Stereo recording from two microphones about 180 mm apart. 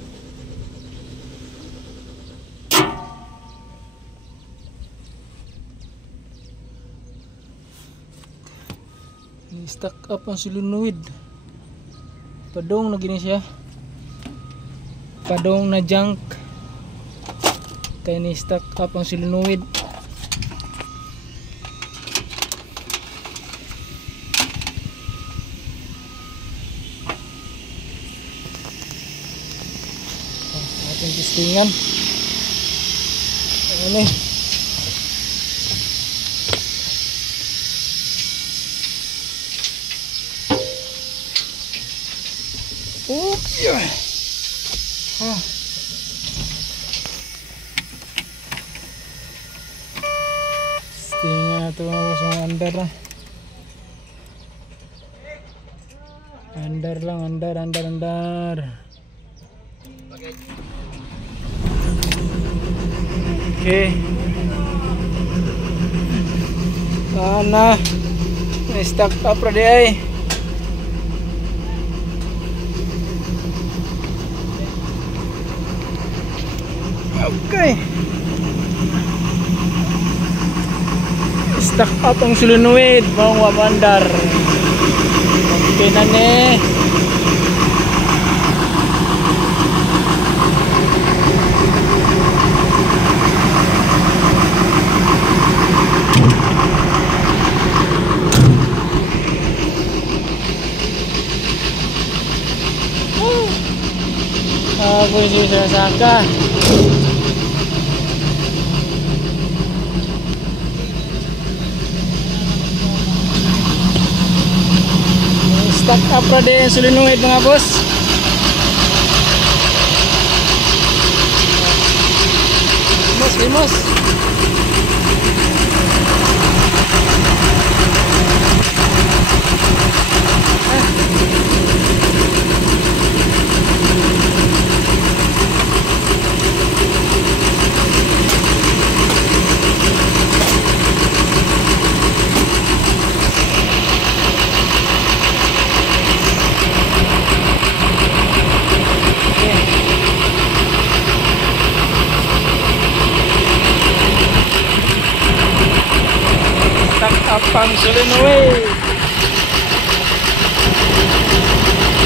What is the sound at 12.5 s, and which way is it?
Speech, 15° right (ahead or behind).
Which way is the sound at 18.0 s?
55° right (ahead or behind).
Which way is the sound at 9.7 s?
15° right (ahead or behind).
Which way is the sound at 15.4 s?
50° right (ahead or behind).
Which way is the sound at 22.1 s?
15° left (ahead or behind).